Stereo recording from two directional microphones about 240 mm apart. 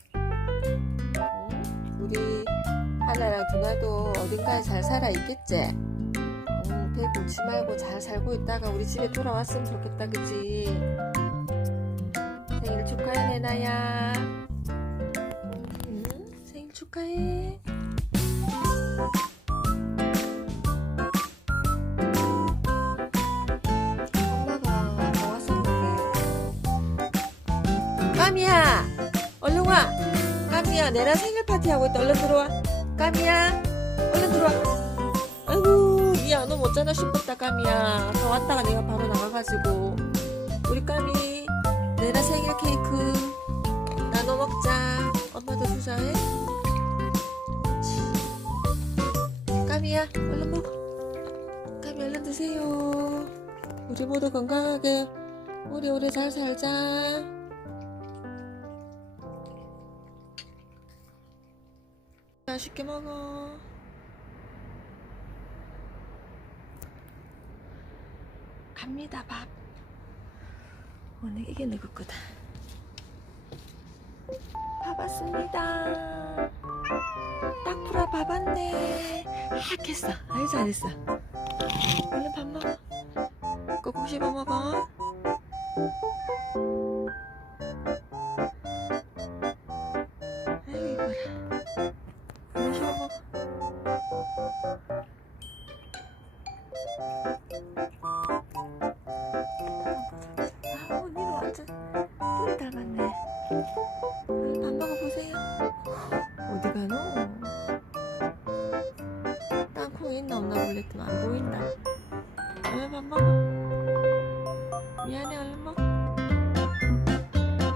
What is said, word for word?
우리 하나랑 두나도 어딘가에 잘 살아 있겠지? 음, 배 굶지 말고 잘 살고 있다가 우리 집에 돌아왔으면 좋겠다, 그치? 생일 축하해, 내나야. 응? 생일 축하해. 엄마가 나왔었는데. 까미야! 얼른 와! 까미야, 내나 생일 파티하고 있다. 얼른 들어와. 까미야, 얼른 들어와. 아이고, 니 안 오면 어쩌나 싶었다, 까미야. 더 왔다가 내가 바로 나가가지고. 우리 까미, 내나 생일 케이크 나눠 먹자. 엄마도 주자. 해? 까미야, 얼른 먹어. 까미, 얼른 드세요. 우리 모두 건강하게 오래오래 잘 살자. 맛있게 먹어. 갑니다, 밥. 오늘 이게 내 거거든. 밥 왔습니다. 딱풀아 밥 왔네. 학 했어. 아유, 잘했어. 얼른 밥 먹어. 꼭꼭 씹어 먹어. 아유, 이뻐라. 얼른 씹어 먹어. 아우, 니는 완전 둘이 닮았네. 밥 먹어보세요. 어디 가노? 땅콩 있나 없나 몰랬더니 안 보인다. 얼른 밥 먹어. 미안해, 얼른 먹어.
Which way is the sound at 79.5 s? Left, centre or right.
Centre.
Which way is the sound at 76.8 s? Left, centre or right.
Centre.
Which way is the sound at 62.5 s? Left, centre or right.
Centre.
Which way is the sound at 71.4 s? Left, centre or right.
Centre.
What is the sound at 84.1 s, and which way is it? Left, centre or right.
Music, centre.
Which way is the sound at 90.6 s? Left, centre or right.
Centre.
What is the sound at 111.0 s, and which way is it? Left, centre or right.
Music, centre.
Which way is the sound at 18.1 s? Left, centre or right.
Centre.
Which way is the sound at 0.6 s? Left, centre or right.
Centre.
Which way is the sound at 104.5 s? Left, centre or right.
Centre.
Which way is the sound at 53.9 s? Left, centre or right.
Centre.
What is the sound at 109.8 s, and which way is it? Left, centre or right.
Music, centre.